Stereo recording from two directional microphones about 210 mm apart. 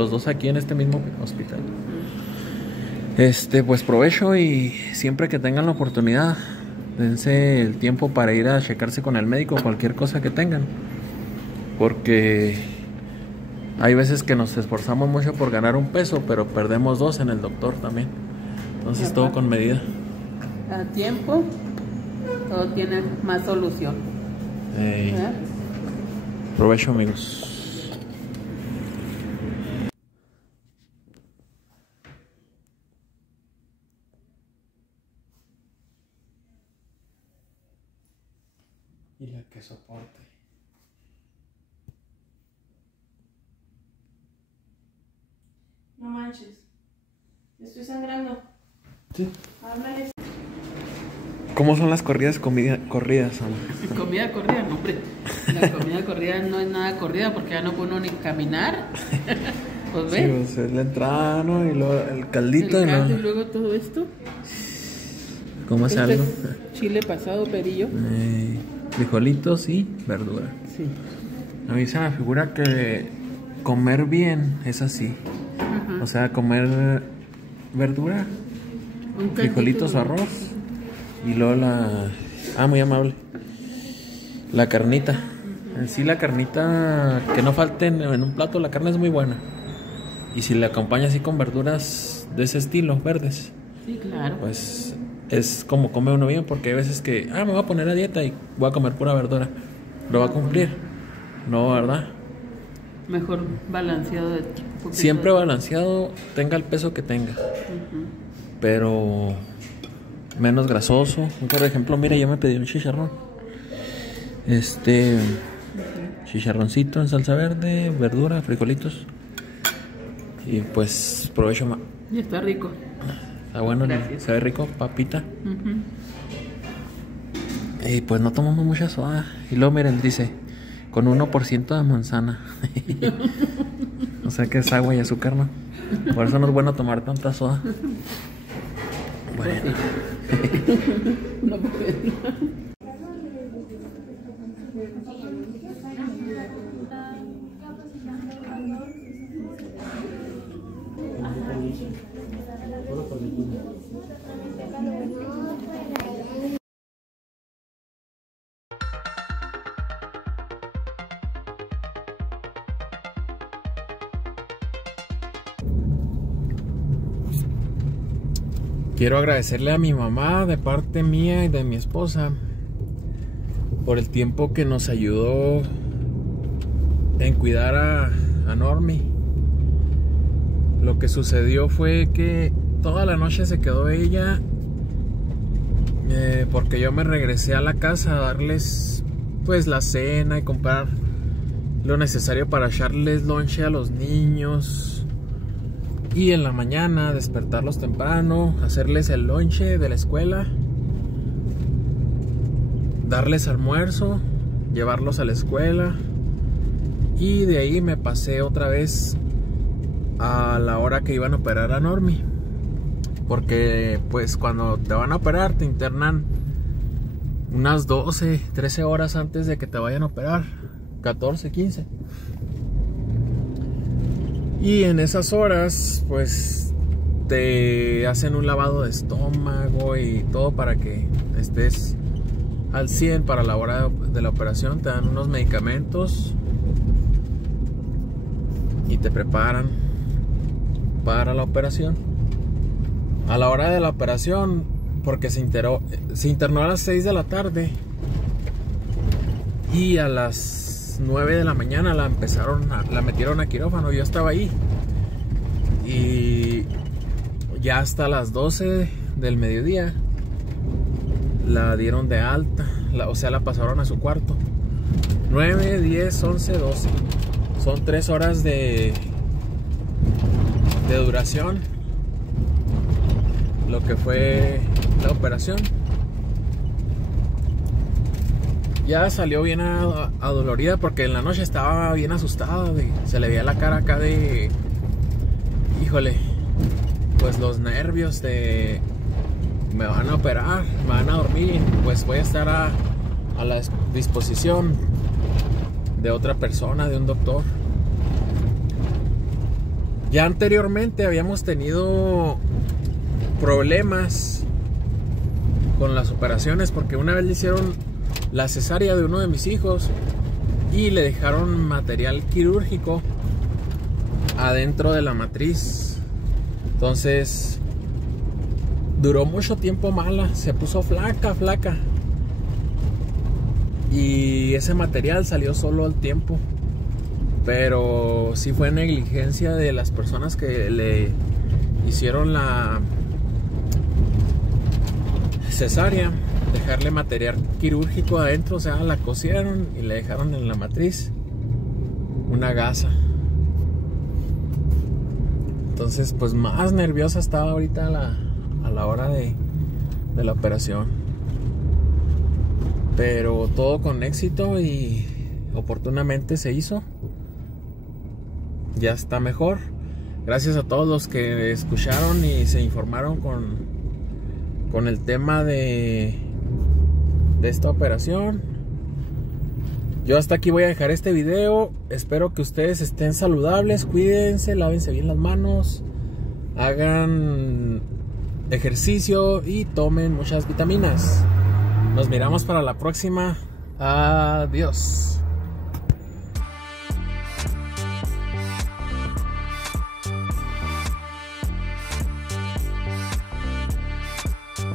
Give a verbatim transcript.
Los dos aquí en este mismo hospital. Este, pues provecho, y siempre que tengan la oportunidad, dense el tiempo para ir a checarse con el médico cualquier cosa que tengan. Porque hay veces que nos esforzamos mucho por ganar un peso, pero perdemos dos en el doctor también. Entonces todo con medida. A tiempo, todo tiene más solución. Hey. ¿Eh? Provecho, amigos. Y la que soporte. No manches. Estoy sangrando. Sí. Háblales. ¿Cómo son las corridas comida, corridas, amor? Comida corrida, no, hombre. La comida corrida no es nada corrida porque ya no puede uno ni caminar. Pues ve. Sí, pues es la entrada, ¿no? Y luego el caldito. El caldo, y, no... y luego todo esto. ¿Cómo hace este algo? Es chile pasado, perillo. Eh, frijolitos y verdura. Sí. A mí se me figura que comer bien es así. Ajá. O sea, comer verdura, un frijolitos o arroz. Y luego la... Ah, muy amable. La carnita. En sí la carnita, que no falte en, en un plato, la carne es muy buena. Y si le acompaña así con verduras de ese estilo, verdes. Sí, claro. Pues es como come uno bien, porque hay veces que, ah, me voy a poner a dieta y voy a comer pura verdura. ¿Lo va a cumplir? No, ¿verdad? Mejor balanceado. De Siempre de... balanceado, tenga el peso que tenga. Uh-huh. Pero... menos grasoso. Por ejemplo, mira, yo me pedí un chicharrón. Este uh-huh. Chicharroncito en salsa verde, verdura, frijolitos. Y pues provecho más. Y está rico. Está bueno, gracias. Sabe rico, papita. Uh-huh. Y pues no tomamos mucha soda. Y luego miren, dice, con uno por ciento de manzana. O sea que es agua y azúcar, ¿no? Por eso no es bueno tomar tanta soda. Bueno. No puedo. Quiero agradecerle a mi mamá de parte mía y de mi esposa por el tiempo que nos ayudó en cuidar a, a Normi. Lo que sucedió fue que toda la noche se quedó ella eh, porque yo me regresé a la casa a darles pues la cena y comprar lo necesario para echarles lonche a los niños. Y en la mañana despertarlos temprano, hacerles el lonche de la escuela, darles almuerzo, llevarlos a la escuela. Y de ahí me pasé otra vez a la hora que iban a operar a Normi. Porque pues cuando te van a operar te internan unas doce, trece horas antes de que te vayan a operar, catorce, quince. Y en esas horas pues te hacen un lavado de estómago y todo para que estés al cien para la hora de la operación. Te dan unos medicamentos y te preparan para la operación. A la hora de la operación, porque se, interó, se internó a las seis de la tarde y a las nueve de la mañana la empezaron a, la metieron a quirófano. Yo estaba ahí y ya hasta las doce del mediodía la dieron de alta, la, o sea la pasaron a su cuarto. Nueve, diez, once, doce, son tres horas de de duración lo que fue la operación. Ya salió bien adolorida porque en la noche estaba bien asustada, de, se le veía la cara acá de, híjole, pues los nervios de me van a operar, me van a dormir, pues voy a estar a, a la disposición de otra persona, de un doctor. Ya anteriormente habíamos tenido problemas con las operaciones porque una vez le hicieron la cesárea de uno de mis hijos y le dejaron material quirúrgico adentro de la matriz. Entonces duró mucho tiempo mala, se puso flaca, flaca. Y ese material salió solo al tiempo. Pero sí fue negligencia de las personas que le hicieron la cesárea, dejarle material quirúrgico adentro. O sea, la cosieron y le dejaron en la matriz una gasa. Entonces pues más nerviosa estaba ahorita a la, a la hora de, de la operación. Pero todo con éxito y oportunamente se hizo. Ya está mejor. Gracias a todos los que escucharon y se informaron con, con el tema de, de esta operación. Yo hasta aquí voy a dejar este video. Espero que ustedes estén saludables. Cuídense, lávense bien las manos, hagan ejercicio y tomen muchas vitaminas. Nos miramos para la próxima. Adiós.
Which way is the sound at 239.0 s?
20° left (ahead or behind).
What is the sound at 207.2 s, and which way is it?
Speech, 15° left (ahead or behind).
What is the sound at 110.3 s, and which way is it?
A man's voice, 35° left (ahead or behind).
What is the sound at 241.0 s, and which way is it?
Speech, 15° left (ahead or behind).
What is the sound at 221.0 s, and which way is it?
Speech, 15° left (ahead or behind).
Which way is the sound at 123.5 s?
30° left (ahead or behind).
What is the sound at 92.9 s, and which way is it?
A man's voice, 30° left (ahead or behind).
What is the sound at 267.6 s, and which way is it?
Speech, 10° left (ahead or behind).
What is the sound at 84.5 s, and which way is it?
A man's voice, 20° left (ahead or behind).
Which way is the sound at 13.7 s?
20° left (ahead or behind).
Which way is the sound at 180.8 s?
15° left (ahead or behind).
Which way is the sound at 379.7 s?
15° left (ahead or behind).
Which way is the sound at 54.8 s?
10° left (ahead or behind).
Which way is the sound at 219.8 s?
Centre (ahead or behind).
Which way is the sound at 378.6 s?
35° left (ahead or behind).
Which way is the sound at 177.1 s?
15° left (ahead or behind).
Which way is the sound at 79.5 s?
10° left (ahead or behind).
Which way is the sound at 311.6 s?
20° left (ahead or behind).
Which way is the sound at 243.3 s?
15° left (ahead or behind).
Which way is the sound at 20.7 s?
15° right (ahead or behind).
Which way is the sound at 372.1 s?
30° left (ahead or behind).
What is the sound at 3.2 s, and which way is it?
Speech, 20° left (ahead or behind).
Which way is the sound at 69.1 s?
10° left (ahead or behind).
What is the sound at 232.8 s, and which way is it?
Speech, 20° left (ahead or behind).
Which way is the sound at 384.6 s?
25° left (ahead or behind).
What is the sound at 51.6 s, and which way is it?
Speech, 10° left (ahead or behind).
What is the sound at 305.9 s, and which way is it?
Speech, 15° left (ahead or behind).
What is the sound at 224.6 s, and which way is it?
Speech, 5° left (ahead or behind).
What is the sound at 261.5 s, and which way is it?
Speech, 15° left (ahead or behind).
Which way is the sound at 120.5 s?
30° left (ahead or behind).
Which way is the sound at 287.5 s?
15° left (ahead or behind).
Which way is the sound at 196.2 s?
10° left (ahead or behind).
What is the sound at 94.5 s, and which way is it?
A man's voice, 25° left (ahead or behind).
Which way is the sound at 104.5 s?
25° left (ahead or behind).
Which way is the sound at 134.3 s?
10° left (ahead or behind).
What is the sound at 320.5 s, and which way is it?
Speech, 15° left (ahead or behind).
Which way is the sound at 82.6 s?
30° left (ahead or behind).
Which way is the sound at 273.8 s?
15° left (ahead or behind).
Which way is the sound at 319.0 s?
15° left (ahead or behind).